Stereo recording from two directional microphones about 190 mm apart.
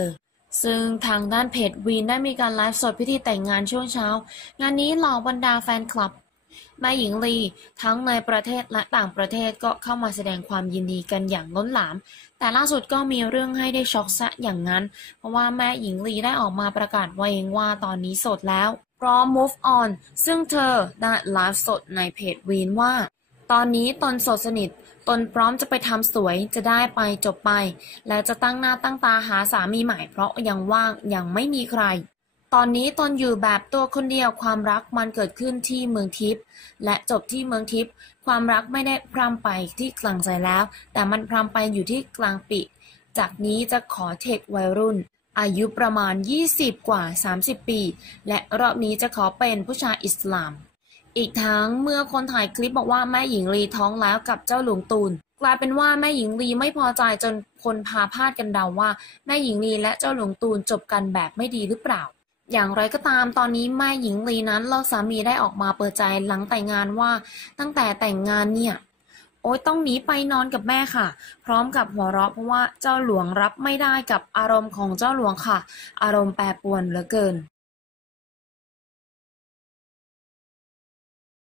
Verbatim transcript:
ซึ่งทางด้านเพจวีนได้มีการไลฟ์สดพิธีแต่งงานช่วงเช้างานนี้เหล่าบรรดาแฟนคลับแม่หญิงลีทั้งในประเทศและต่างประเทศก็เข้ามาแสดงความยินดีกันอย่างล้นหลามแต่ล่าสุดก็มีเรื่องให้ได้ช็อกซะอย่างนั้นเพราะว่าแม่หญิงลีได้ออกมาประกาศว่าเองว่าตอนนี้โสดแล้วพร้อม move on ซึ่งเธอได้ไลฟ์สดในเพจวีนว่าตอนนี้ตนโสดสนิทตนพร้อมจะไปทำสวยจะได้ไปจบไปและจะตั้งหน้าตั้งตาหาสามีใหม่เพราะยังว่างยังไม่มีใครตอนนี้ตนอยู่แบบตัวคนเดียวความรักมันเกิดขึ้นที่เมืองทิพย์และจบที่เมืองทิพย์ความรักไม่ได้พรำไปที่กลางใจแล้วแต่มันพรำไปอยู่ที่กลางปีจากนี้จะขอเทควัยรุ่นอายุประมาณยี่สิบกว่าสามสิบปีและรอบนี้จะขอเป็นผู้ชายอิสลามอีกทั้งเมื่อคนถ่ายคลิปบอกว่าแม่หญิงลีท้องแล้วกับเจ้าหลวงตูนกลายเป็นว่าแม่หญิงลีไม่พอใจจนคนพาพาดกันเดาว่าแม่หญิงลีและเจ้าหลวงตูนจบกันแบบไม่ดีหรือเปล่าอย่างไรก็ตามตอนนี้แม่หญิงลีนั้นเลิกสามีได้ออกมาเปิดใจหลังแต่งงานว่าตั้งแต่แต่งงานเนี่ยโอ๊ยต้องหนีไปนอนกับแม่ค่ะพร้อมกับหัวเราะเพราะว่าเจ้าหลวงรับไม่ได้กับอารมณ์ของเจ้าหลวงค่ะอารมณ์แปรปรวนเหลือเกิน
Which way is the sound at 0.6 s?
20° left (ahead or behind).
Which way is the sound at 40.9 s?
20° left (ahead or behind).